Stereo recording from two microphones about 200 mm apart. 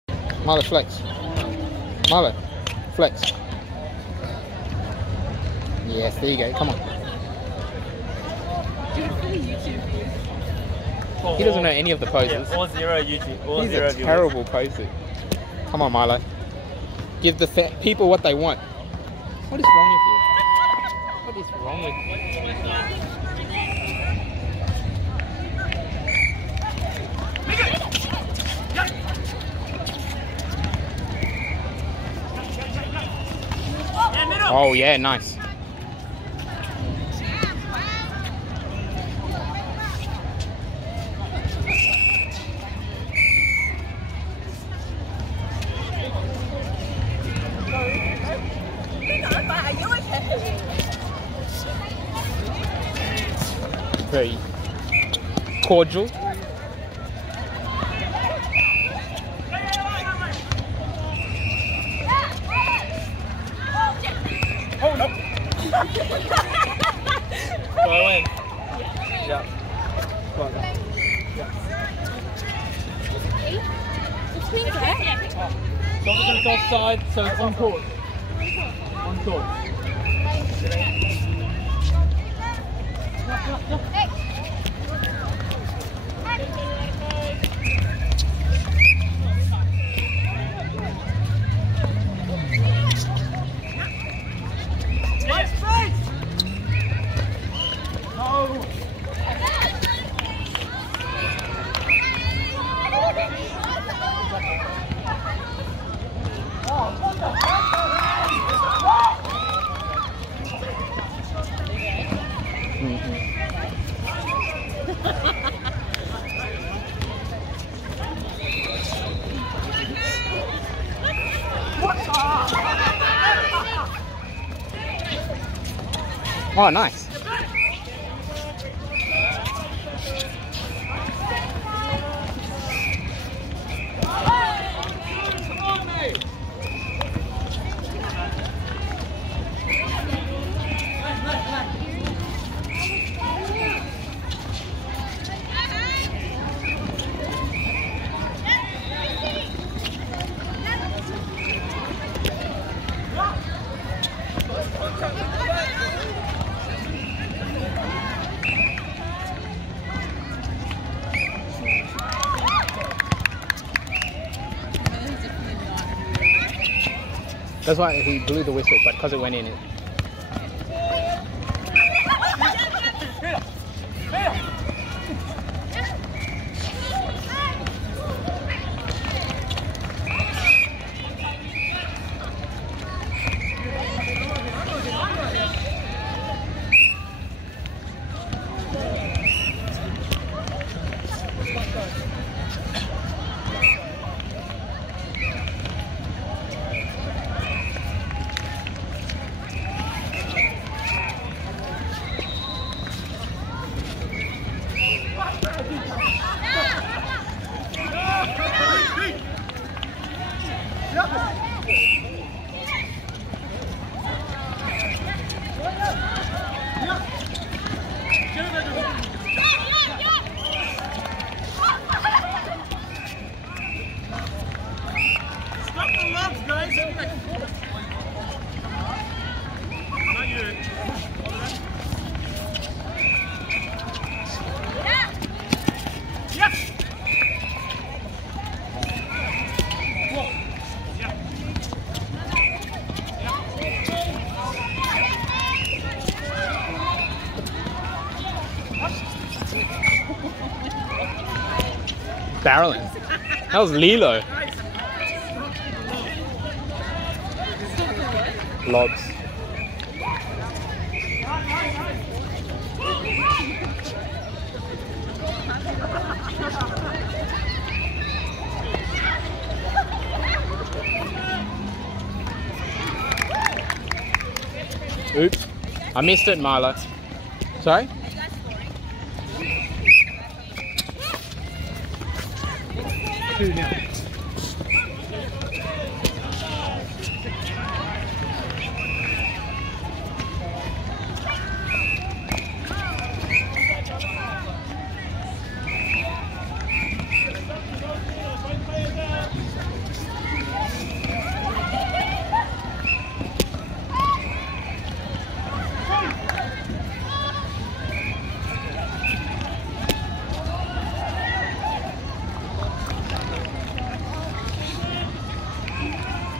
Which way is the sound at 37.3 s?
55° right (ahead or behind).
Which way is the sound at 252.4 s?
15° right (ahead or behind).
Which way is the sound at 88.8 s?
35° right (ahead or behind).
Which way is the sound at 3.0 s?
15° left (ahead or behind).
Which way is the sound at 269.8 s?
15° left (ahead or behind).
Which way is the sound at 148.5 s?
35° right (ahead or behind).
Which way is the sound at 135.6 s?
30° right (ahead or behind).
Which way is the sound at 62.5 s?
5° right (ahead or behind).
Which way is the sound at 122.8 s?
45° right (ahead or behind).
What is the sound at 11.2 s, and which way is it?
Speech, 10° left (ahead or behind).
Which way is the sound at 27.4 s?
10° right (ahead or behind).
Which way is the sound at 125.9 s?
10° left (ahead or behind).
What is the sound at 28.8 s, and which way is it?
Music, 5° left (ahead or behind).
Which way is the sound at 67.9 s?
35° right (ahead or behind).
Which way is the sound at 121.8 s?
15° right (ahead or behind).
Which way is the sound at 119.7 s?
55° right (ahead or behind).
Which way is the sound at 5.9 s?
15° left (ahead or behind).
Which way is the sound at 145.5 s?
55° right (ahead or behind).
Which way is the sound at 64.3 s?
10° left (ahead or behind).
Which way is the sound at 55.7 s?
10° right (ahead or behind).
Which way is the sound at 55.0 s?
20° right (ahead or behind).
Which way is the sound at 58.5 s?
55° right (ahead or behind).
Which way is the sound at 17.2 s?
20° left (ahead or behind).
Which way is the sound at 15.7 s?
20° left (ahead or behind).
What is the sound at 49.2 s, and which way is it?
Hubbub, 10° right (ahead or behind).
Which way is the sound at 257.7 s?
55° right (ahead or behind).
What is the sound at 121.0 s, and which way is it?
Boat, 35° right (ahead or behind).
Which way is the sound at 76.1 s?
40° right (ahead or behind).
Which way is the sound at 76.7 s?
30° right (ahead or behind).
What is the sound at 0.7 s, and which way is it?
Speech, 15° left (ahead or behind).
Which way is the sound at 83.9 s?
40° right (ahead or behind).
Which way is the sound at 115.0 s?
35° right (ahead or behind).